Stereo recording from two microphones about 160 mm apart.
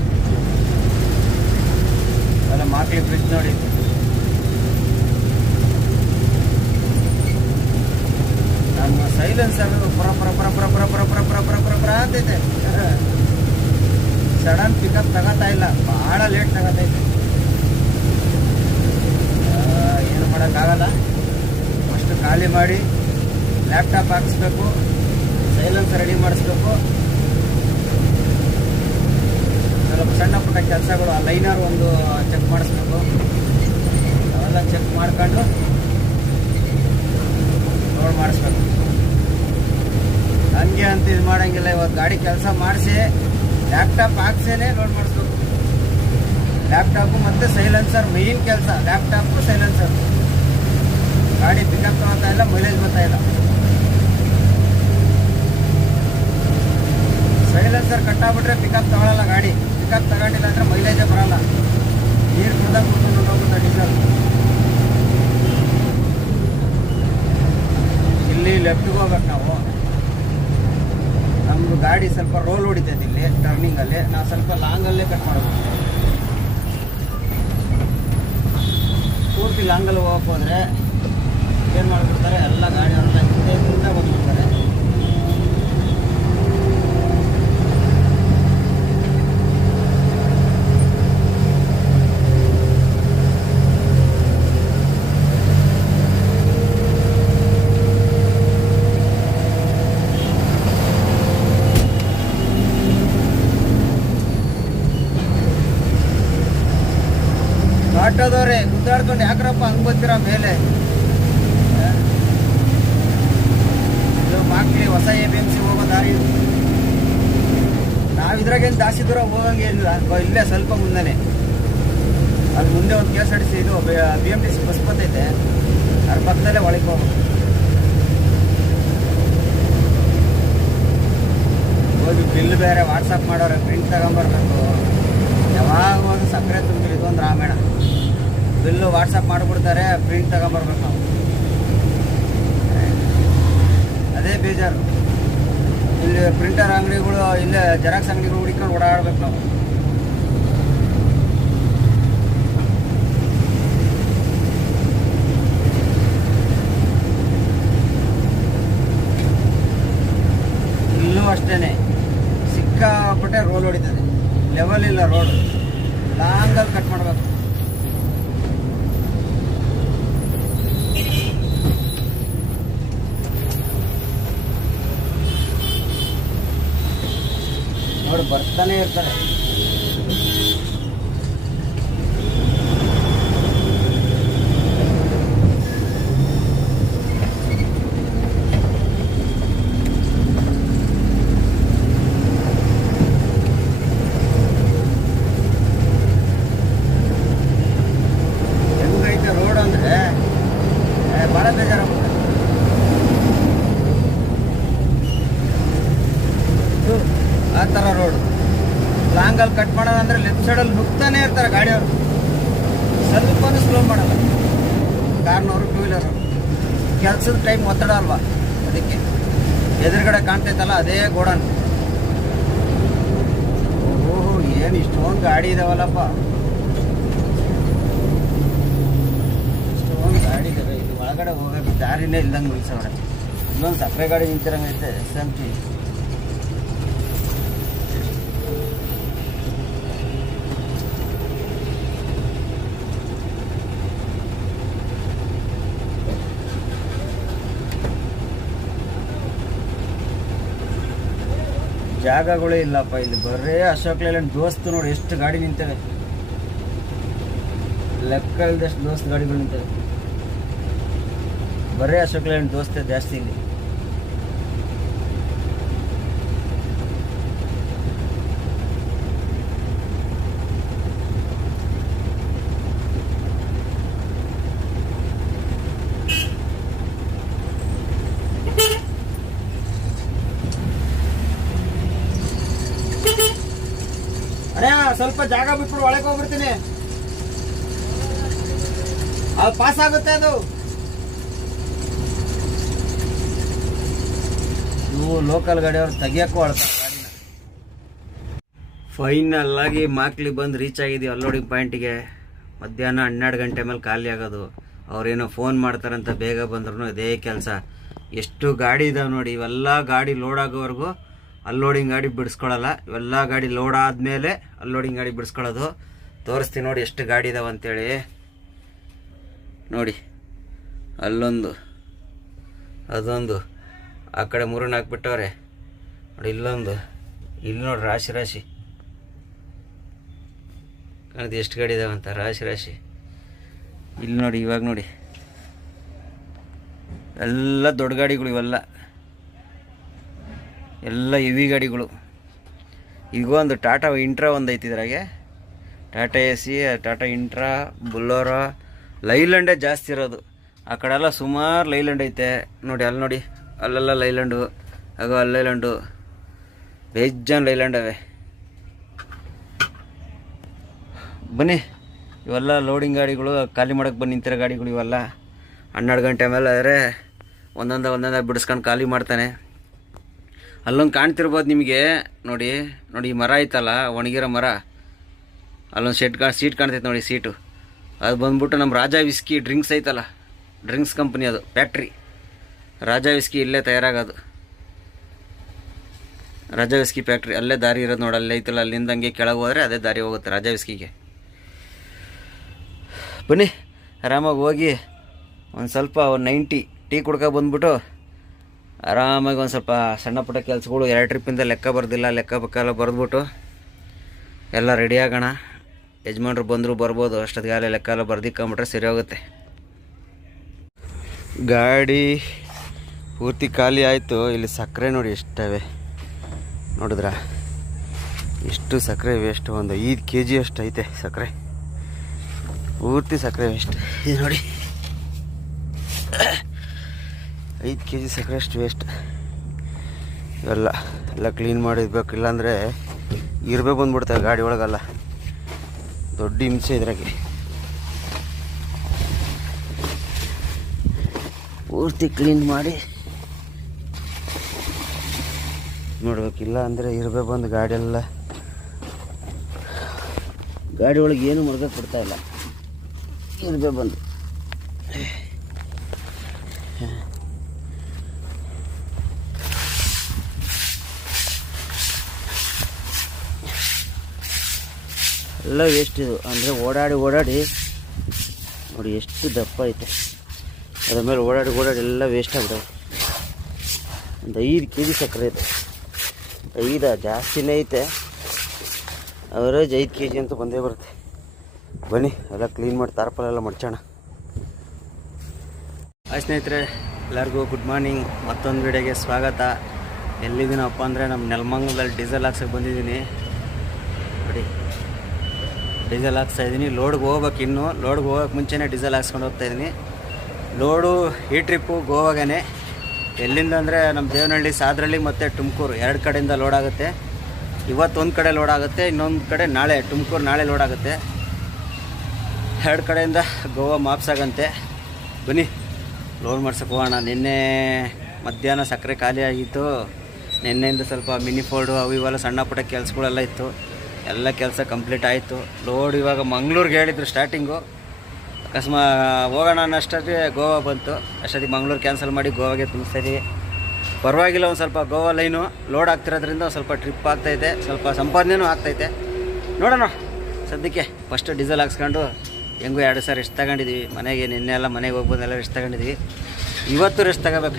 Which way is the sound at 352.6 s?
10° right (ahead or behind).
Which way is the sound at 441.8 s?
20° right (ahead or behind).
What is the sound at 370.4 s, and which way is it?
Speech, centre (ahead or behind).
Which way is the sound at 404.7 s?
10° right (ahead or behind).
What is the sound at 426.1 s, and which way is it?
Sheep, 5° left (ahead or behind).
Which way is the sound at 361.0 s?
Centre (ahead or behind).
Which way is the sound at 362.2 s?
10° left (ahead or behind).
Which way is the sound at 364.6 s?
20° right (ahead or behind).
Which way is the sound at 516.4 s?
5° left (ahead or behind).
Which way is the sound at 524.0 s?
5° right (ahead or behind).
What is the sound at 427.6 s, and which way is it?
Speech, centre (ahead or behind).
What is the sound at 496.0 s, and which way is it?
Speech, 10° left (ahead or behind).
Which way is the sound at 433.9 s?
10° right (ahead or behind).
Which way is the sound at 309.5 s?
Centre (ahead or behind).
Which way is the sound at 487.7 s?
Centre (ahead or behind).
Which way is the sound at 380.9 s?
5° right (ahead or behind).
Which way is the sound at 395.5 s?
20° right (ahead or behind).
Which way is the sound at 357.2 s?
15° right (ahead or behind).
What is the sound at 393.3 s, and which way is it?
Speech, centre (ahead or behind).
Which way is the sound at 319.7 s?
Centre (ahead or behind).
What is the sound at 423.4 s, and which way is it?
Speech, 15° right (ahead or behind).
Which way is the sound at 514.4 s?
Centre (ahead or behind).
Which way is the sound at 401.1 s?
5° right (ahead or behind).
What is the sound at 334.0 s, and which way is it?
A man's voice, 15° right (ahead or behind).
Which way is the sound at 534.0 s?
5° right (ahead or behind).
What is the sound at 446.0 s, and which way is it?
Speech, centre (ahead or behind).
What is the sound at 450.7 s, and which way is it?
Speech, 50° left (ahead or behind).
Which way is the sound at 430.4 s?
5° right (ahead or behind).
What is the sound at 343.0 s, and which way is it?
Speech, 20° right (ahead or behind).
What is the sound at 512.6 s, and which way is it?
Speech, centre (ahead or behind).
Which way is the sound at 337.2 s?
20° right (ahead or behind).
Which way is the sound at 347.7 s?
20° right (ahead or behind).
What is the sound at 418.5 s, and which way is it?
Speech, 5° right (ahead or behind).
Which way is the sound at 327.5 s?
10° left (ahead or behind).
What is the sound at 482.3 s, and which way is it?
Speech, 15° left (ahead or behind).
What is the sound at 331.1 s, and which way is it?
Speech, centre (ahead or behind).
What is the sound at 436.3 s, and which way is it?
Speech, 10° right (ahead or behind).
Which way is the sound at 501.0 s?
Centre (ahead or behind).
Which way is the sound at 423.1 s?
10° left (ahead or behind).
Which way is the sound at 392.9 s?
Centre (ahead or behind).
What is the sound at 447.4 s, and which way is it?
Speech, centre (ahead or behind).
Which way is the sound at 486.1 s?
Centre (ahead or behind).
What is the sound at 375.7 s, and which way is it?
Speech, 10° right (ahead or behind).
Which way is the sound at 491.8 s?
Centre (ahead or behind).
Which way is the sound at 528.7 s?
Centre (ahead or behind).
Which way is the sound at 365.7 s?
5° right (ahead or behind).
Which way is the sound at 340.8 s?
10° right (ahead or behind).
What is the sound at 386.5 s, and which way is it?
Speech, 5° right (ahead or behind).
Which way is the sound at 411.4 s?
Centre (ahead or behind).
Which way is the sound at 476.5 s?
10° left (ahead or behind).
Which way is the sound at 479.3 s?
Centre (ahead or behind).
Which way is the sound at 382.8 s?
5° right (ahead or behind).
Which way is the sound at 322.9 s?
Centre (ahead or behind).